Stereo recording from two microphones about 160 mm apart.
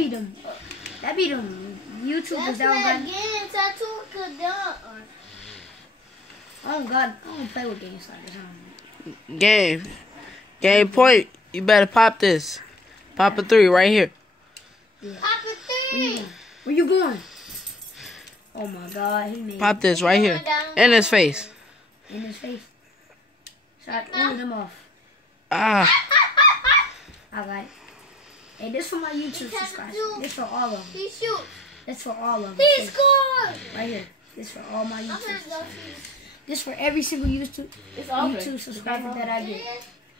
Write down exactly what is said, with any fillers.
beat them. That beat them YouTubers down. That's getting tattoo could done. Oh God, I don't play with games like this. Game, game point. You better pop this. Pop a three right here. Yeah. Pop a three. Where you going? Oh my God, he made. Pop this right here. In his face. In his face. Shot all of them off. Ah. I got it. Hey, this for my YouTube subscribers. This for all of them. He shoots. This for all of them. He scored. Right here. This for all my YouTube subscribers. This for every single YouTube YouTube subscriber that I get.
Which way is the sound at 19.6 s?
Centre (ahead or behind).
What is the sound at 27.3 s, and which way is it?
Speech, 90° left.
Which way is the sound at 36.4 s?
75° left (ahead or behind).